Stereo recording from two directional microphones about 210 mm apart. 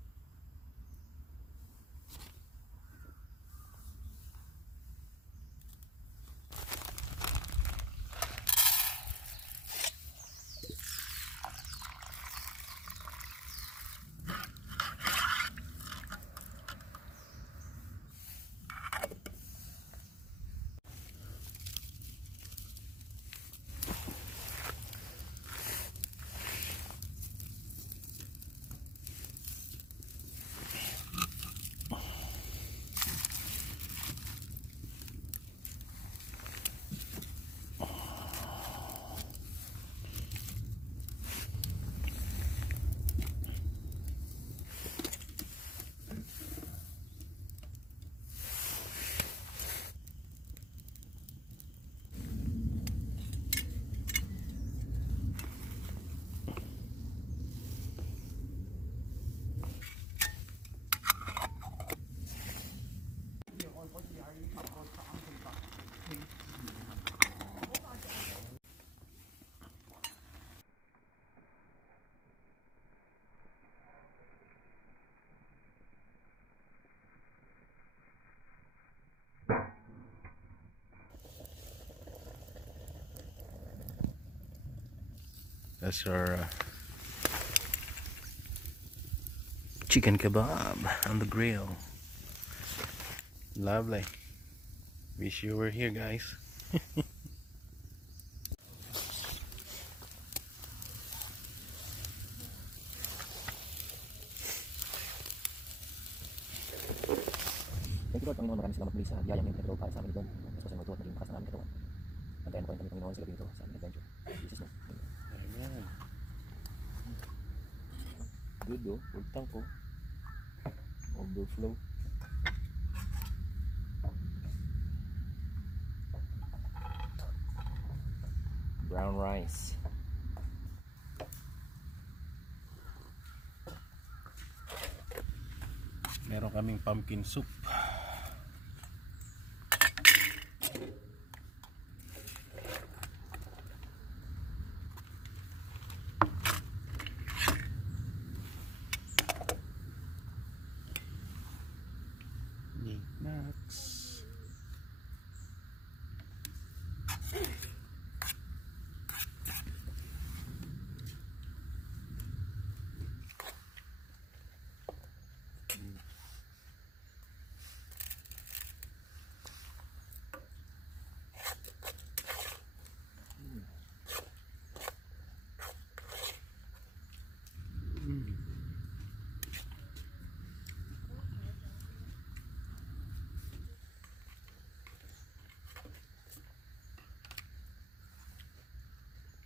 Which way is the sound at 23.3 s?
55° left (ahead or behind).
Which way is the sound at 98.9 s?
30° left (ahead or behind).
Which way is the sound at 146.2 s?
5° right (ahead or behind).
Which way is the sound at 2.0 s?
Centre (ahead or behind).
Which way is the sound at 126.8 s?
5° left (ahead or behind).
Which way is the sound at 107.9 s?
10° left (ahead or behind).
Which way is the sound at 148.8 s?
Centre (ahead or behind).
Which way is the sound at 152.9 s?
30° right (ahead or behind).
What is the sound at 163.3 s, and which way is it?
Biting, 15° right (ahead or behind).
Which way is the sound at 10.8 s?
Centre (ahead or behind).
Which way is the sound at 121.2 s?
15° left (ahead or behind).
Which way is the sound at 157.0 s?
5° left (ahead or behind).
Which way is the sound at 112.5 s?
10° left (ahead or behind).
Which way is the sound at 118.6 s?
10° left (ahead or behind).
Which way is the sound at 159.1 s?
10° left (ahead or behind).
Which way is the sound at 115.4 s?
15° right (ahead or behind).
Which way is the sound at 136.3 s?
30° right (ahead or behind).